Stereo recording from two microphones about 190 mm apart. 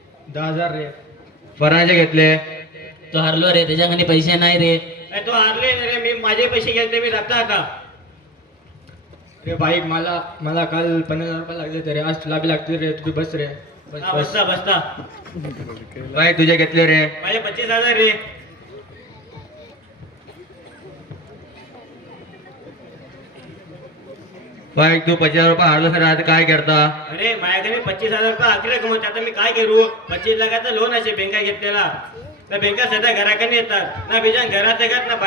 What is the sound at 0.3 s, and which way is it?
A man's voice, 50° left (ahead or behind).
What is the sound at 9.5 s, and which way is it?
A man's voice, 50° left (ahead or behind).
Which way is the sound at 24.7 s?
55° left (ahead or behind).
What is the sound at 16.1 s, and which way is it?
A man's voice, 55° left (ahead or behind).